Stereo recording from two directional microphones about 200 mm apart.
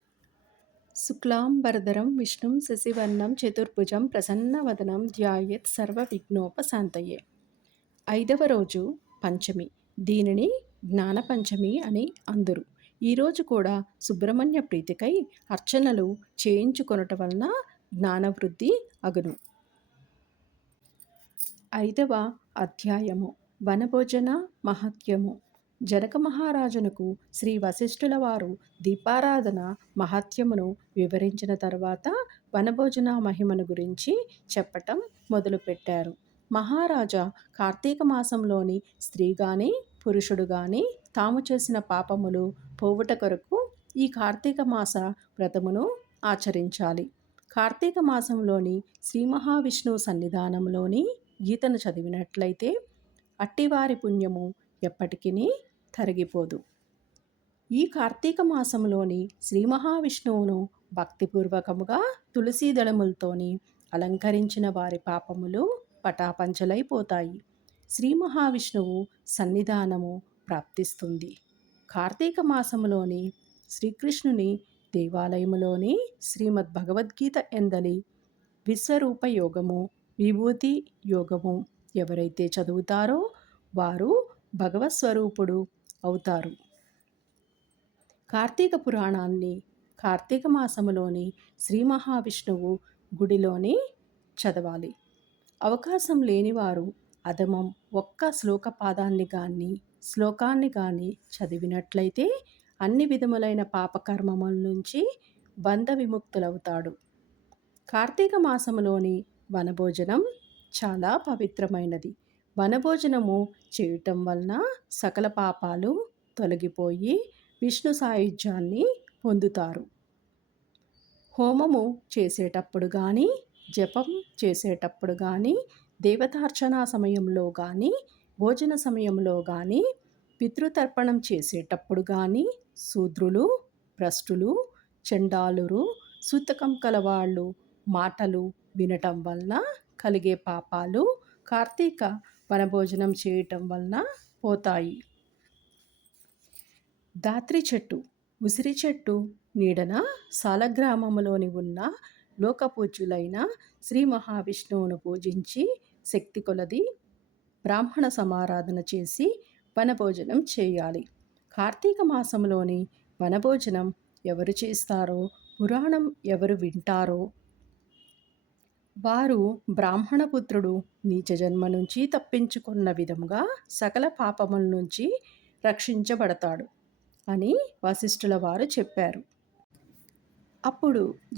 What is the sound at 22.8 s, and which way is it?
A woman's voice, 35° right (ahead or behind).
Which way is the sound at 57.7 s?
30° right (ahead or behind).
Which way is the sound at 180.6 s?
40° right (ahead or behind).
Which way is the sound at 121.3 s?
35° right (ahead or behind).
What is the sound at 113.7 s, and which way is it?
Speech, 35° right (ahead or behind).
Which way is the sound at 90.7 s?
30° right (ahead or behind).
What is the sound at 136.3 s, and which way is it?
A woman's voice, 35° right (ahead or behind).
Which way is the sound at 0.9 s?
40° right (ahead or behind).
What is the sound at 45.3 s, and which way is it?
Speech, 30° right (ahead or behind).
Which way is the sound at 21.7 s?
35° right (ahead or behind).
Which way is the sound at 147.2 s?
40° right (ahead or behind).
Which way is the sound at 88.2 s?
35° right (ahead or behind).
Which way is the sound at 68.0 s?
30° right (ahead or behind).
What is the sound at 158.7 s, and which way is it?
Speech, 40° right (ahead or behind).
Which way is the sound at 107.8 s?
35° right (ahead or behind).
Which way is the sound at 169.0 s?
40° right (ahead or behind).